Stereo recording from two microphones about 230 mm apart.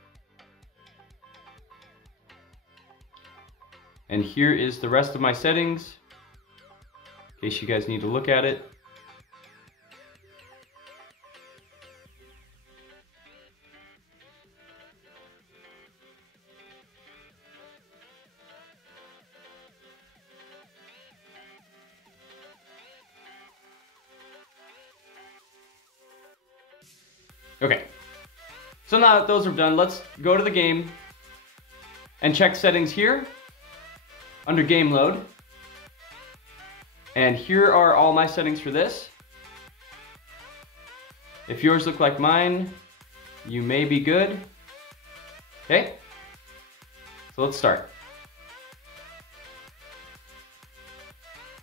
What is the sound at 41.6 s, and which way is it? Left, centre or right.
Speech, left.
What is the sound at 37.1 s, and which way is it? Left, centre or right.
Speech, left.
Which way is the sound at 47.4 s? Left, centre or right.
Left.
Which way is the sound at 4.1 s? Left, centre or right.
Left.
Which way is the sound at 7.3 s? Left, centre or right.
Left.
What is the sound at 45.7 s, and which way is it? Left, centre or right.
Speech, left.